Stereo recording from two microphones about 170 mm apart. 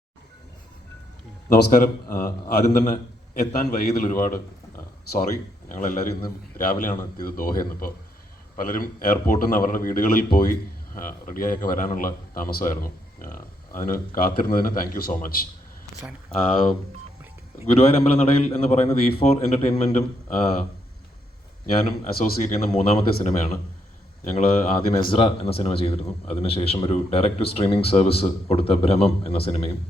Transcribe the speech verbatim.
നമസ്കാരം. ആദ്യം തന്നെ എത്താൻ വൈകിയതിൽ ഒരുപാട് സോറി. ഞങ്ങളെല്ലാവരും ഇന്ന് രാവിലെയാണ് എത്തിയത് ദോഹയിൽ നിന്ന്. ഇപ്പോൾ പലരും എയർപോർട്ടിൽ നിന്ന് അവരുടെ വീടുകളിൽ പോയി റെഡിയായൊക്കെ വരാനുള്ള താമസമായിരുന്നു. അതിന് കാത്തിരുന്നതിന് thank you so much. Guruvayur അമ്പലനടയിൽ എന്ന് പറയുന്നത് ഇ ഫോർ എൻ്റർടൈൻമെൻറ്റും ഞാനും അസോസിയേറ്റ് ചെയ്യുന്ന മൂന്നാമത്തെ സിനിമയാണ്. ഞങ്ങൾ ആദ്യം എസ്ര എന്ന സിനിമ ചെയ്തിരുന്നു. അതിനുശേഷം ഒരു ഡയറക്റ്റ് ടു സ്ട്രീമിംഗ് സർവീസ് കൊടുത്ത ഭ്രമം എന്ന സിനിമയും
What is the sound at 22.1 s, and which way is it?
Speech, 45° left (ahead or behind).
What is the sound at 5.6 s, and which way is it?
A man's voice, 50° left (ahead or behind).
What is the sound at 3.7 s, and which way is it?
A man's voice, 45° left (ahead or behind).